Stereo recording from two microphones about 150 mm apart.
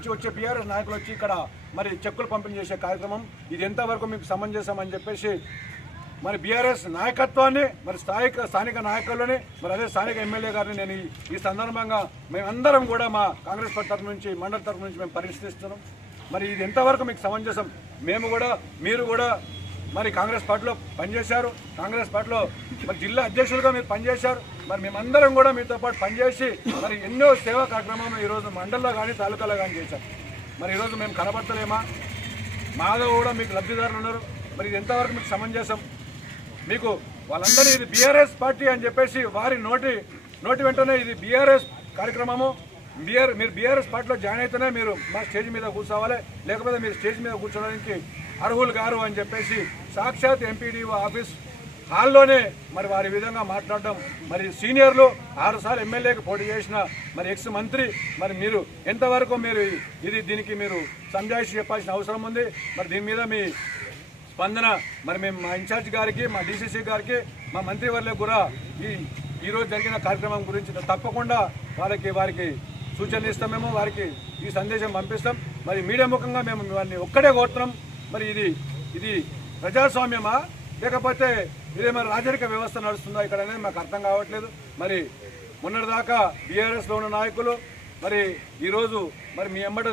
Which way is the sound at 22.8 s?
15° left (ahead or behind).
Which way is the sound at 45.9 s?
15° left (ahead or behind).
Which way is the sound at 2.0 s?
30° left (ahead or behind).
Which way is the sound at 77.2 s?
Centre (ahead or behind).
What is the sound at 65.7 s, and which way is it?
A man's voice, 20° left (ahead or behind).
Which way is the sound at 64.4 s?
25° left (ahead or behind).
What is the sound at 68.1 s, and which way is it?
Speech, 15° left (ahead or behind).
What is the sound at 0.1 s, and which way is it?
Speech, 35° left (ahead or behind).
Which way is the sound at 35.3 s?
15° left (ahead or behind).